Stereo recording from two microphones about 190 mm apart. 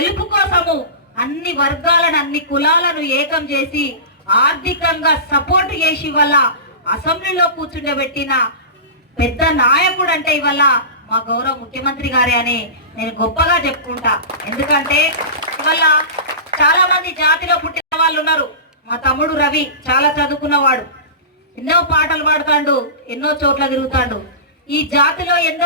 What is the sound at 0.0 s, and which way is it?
A man's voice, 60° left (ahead or behind).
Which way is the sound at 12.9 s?
60° left (ahead or behind).